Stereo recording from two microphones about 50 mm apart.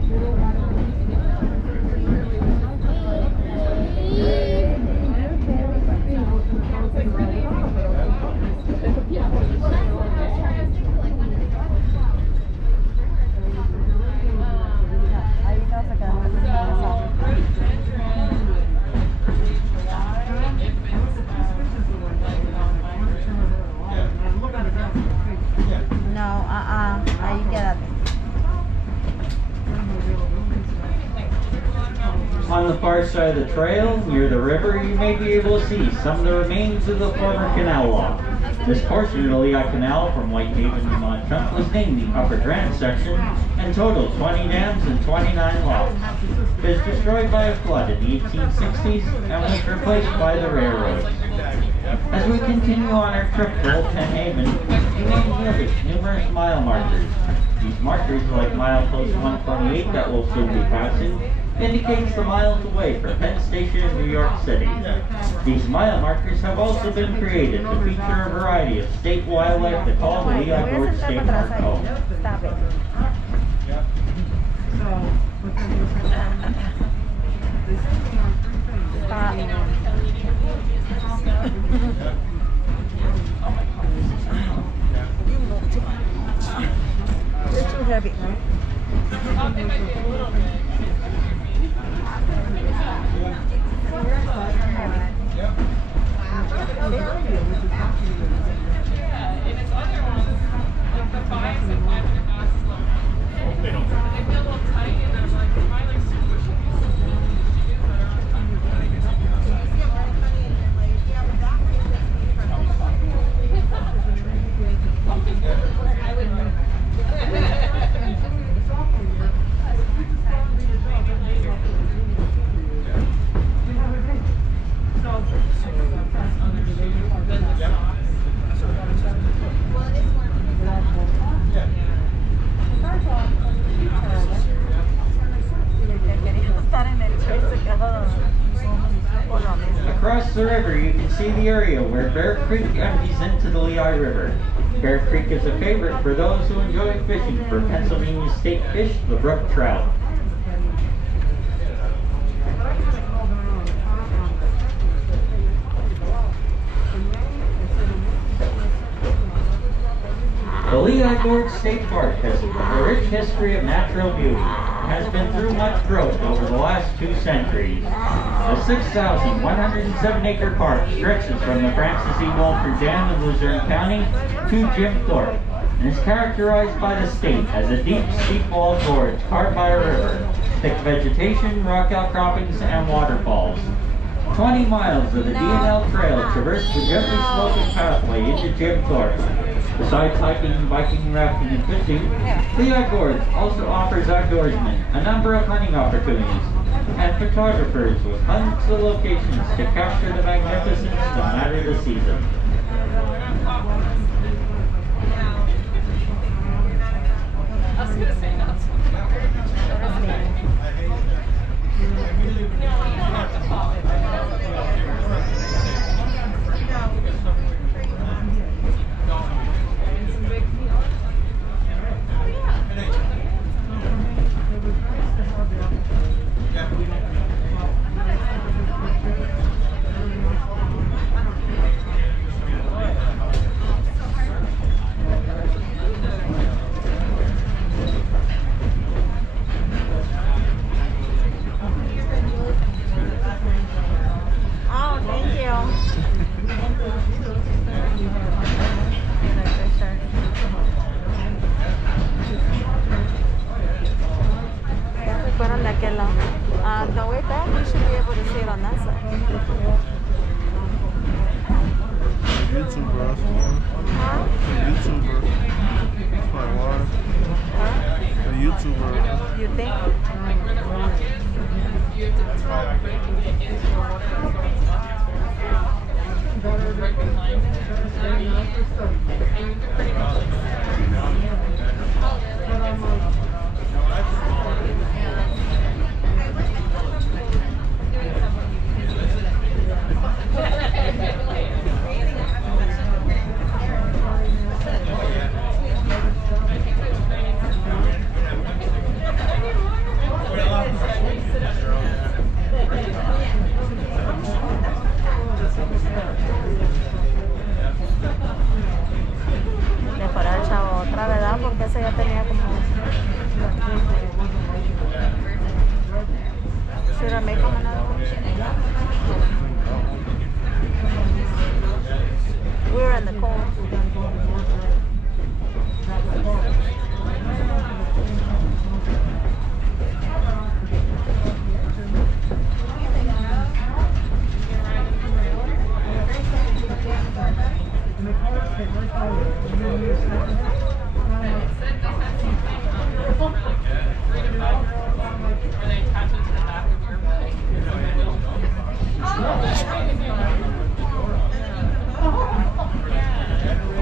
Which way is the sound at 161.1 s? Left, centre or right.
Left.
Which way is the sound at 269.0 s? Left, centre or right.
Left.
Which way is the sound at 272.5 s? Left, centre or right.
Left.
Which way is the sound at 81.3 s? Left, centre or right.
Left.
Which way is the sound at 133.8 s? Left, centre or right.
Left.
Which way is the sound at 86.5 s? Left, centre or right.
Left.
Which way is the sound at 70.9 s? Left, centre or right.
Left.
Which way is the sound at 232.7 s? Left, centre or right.
Left.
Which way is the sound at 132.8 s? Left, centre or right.
Left.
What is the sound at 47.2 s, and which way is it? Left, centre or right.
Speech, left.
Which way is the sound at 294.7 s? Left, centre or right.
Left.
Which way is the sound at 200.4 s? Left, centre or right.
Left.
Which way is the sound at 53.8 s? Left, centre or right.
Left.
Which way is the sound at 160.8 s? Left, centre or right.
Left.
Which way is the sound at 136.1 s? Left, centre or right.
Left.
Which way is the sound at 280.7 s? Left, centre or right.
Left.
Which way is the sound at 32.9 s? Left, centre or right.
Left.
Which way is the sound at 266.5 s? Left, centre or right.
Left.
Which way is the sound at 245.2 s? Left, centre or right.
Left.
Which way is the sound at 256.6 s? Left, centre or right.
Centre.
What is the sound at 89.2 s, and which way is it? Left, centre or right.
Vehicle, left.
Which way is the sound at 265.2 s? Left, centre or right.
Left.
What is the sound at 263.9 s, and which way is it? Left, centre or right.
Vehicle, left.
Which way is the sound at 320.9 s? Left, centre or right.
Left.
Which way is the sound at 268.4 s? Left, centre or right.
Left.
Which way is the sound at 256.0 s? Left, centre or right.
Left.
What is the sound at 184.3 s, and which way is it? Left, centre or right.
Speech, left.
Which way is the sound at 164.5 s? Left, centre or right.
Left.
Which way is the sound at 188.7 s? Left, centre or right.
Left.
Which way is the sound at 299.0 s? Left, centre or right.
Left.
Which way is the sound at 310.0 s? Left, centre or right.
Left.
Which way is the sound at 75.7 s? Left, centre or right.
Left.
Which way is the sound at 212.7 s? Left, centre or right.
Left.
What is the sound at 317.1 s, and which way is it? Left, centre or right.
Vehicle, left.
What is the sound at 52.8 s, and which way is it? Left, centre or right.
Speech, left.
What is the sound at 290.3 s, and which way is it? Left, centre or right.
Chatter, left.